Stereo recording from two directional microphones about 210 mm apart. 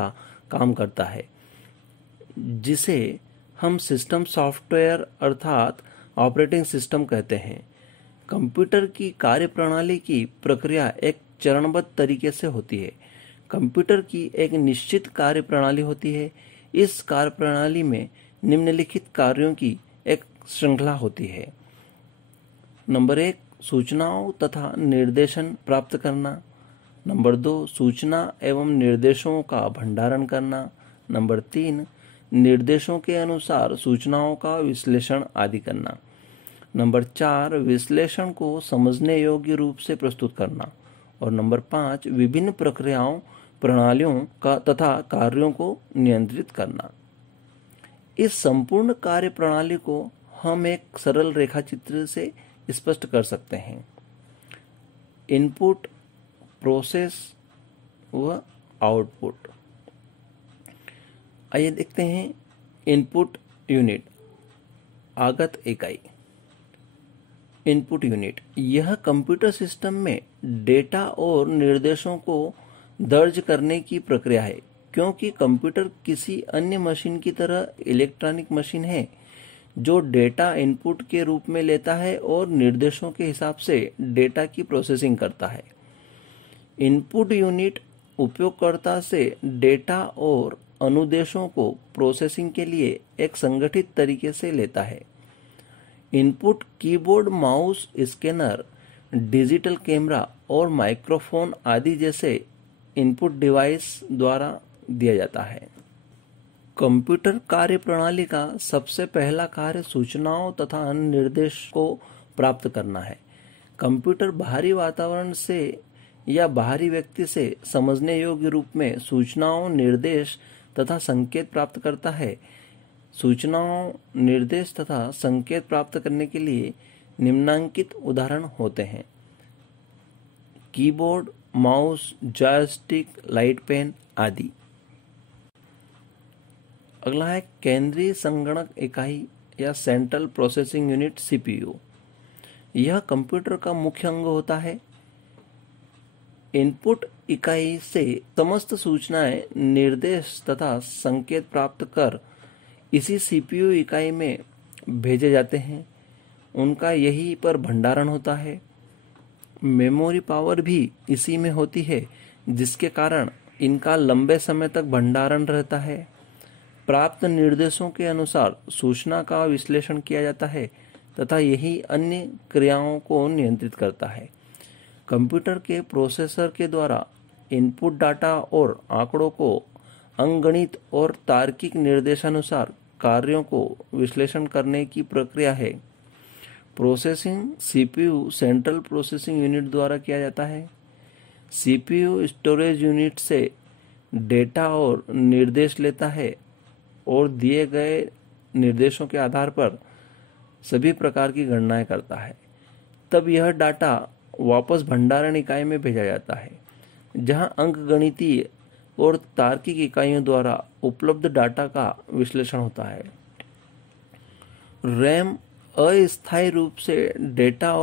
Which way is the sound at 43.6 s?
40° left (ahead or behind).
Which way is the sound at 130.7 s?
40° left (ahead or behind).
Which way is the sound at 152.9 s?
40° left (ahead or behind).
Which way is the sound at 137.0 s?
40° left (ahead or behind).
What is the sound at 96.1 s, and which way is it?
Speech, 40° left (ahead or behind).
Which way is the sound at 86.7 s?
40° left (ahead or behind).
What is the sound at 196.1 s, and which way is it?
Speech, 45° left (ahead or behind).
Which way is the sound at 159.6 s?
40° left (ahead or behind).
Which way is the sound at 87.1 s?
40° left (ahead or behind).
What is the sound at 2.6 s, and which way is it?
Speech, 40° left (ahead or behind).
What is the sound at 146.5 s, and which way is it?
Speech, 40° left (ahead or behind).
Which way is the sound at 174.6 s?
40° left (ahead or behind).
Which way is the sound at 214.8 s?
45° left (ahead or behind).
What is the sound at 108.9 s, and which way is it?
Speech, 40° left (ahead or behind).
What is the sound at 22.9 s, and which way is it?
Speech, 40° left (ahead or behind).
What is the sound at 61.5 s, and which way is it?
Speech, 40° left (ahead or behind).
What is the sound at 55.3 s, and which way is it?
Speech, 40° left (ahead or behind).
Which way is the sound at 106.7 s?
45° left (ahead or behind).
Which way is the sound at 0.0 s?
45° left (ahead or behind).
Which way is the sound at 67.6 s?
40° left (ahead or behind).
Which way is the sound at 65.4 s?
40° left (ahead or behind).